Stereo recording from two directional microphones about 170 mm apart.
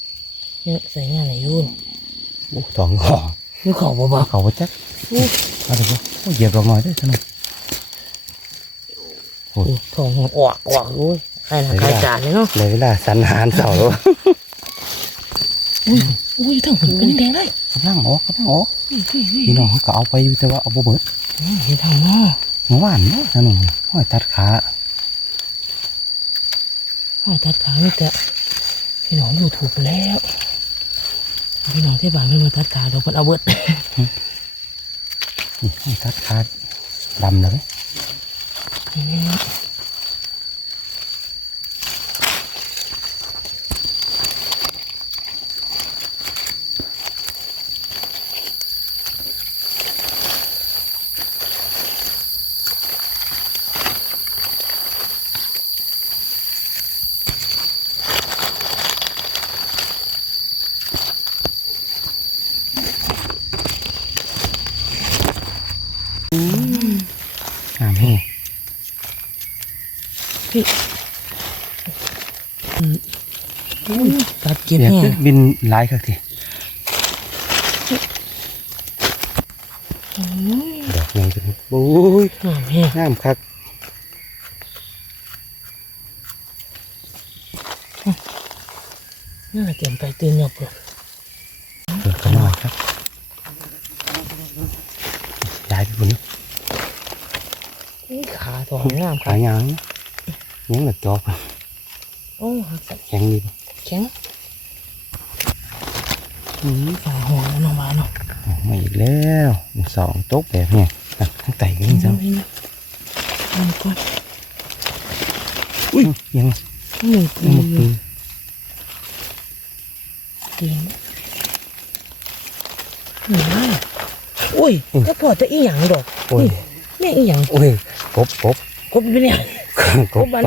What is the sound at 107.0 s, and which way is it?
Wild animals, 30° left (ahead or behind).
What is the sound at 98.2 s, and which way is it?
Speech, 20° right (ahead or behind).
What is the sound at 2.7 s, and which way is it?
Speech, centre (ahead or behind).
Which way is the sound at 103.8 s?
25° right (ahead or behind).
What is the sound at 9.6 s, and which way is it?
Speech, 5° right (ahead or behind).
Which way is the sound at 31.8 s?
45° left (ahead or behind).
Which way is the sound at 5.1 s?
50° right (ahead or behind).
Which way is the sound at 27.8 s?
70° left (ahead or behind).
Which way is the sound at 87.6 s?
10° left (ahead or behind).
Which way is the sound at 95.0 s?
10° right (ahead or behind).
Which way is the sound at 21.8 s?
45° left (ahead or behind).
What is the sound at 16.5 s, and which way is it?
Speech, 40° left (ahead or behind).